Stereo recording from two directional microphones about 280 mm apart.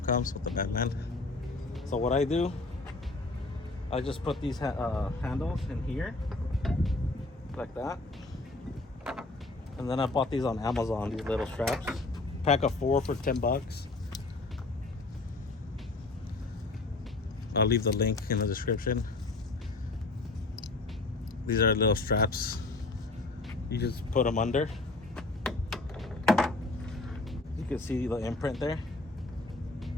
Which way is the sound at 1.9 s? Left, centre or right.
Left.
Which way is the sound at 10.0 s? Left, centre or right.
Centre.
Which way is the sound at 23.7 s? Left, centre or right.
Left.